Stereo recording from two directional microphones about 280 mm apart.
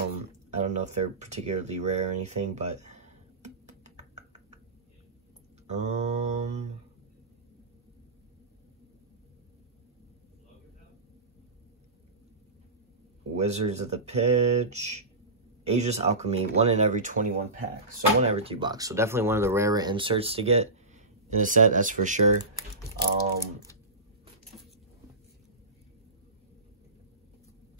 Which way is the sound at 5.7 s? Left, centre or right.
Right.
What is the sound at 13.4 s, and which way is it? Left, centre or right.
Mantra, right.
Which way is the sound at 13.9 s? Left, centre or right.
Right.